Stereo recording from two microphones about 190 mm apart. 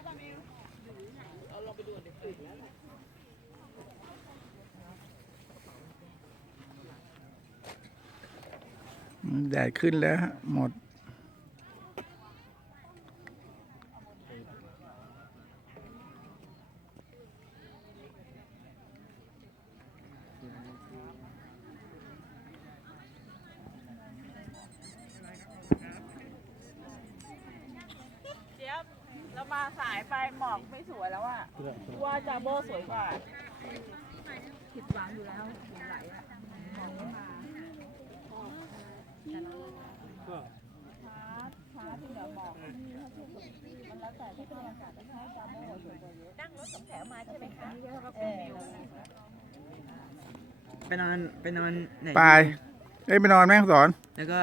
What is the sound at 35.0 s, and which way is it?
Clip-clop, 60° right (ahead or behind).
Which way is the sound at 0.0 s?
35° left (ahead or behind).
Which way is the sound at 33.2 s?
60° right (ahead or behind).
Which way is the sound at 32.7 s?
40° right (ahead or behind).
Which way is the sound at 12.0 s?
40° right (ahead or behind).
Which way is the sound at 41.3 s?
35° right (ahead or behind).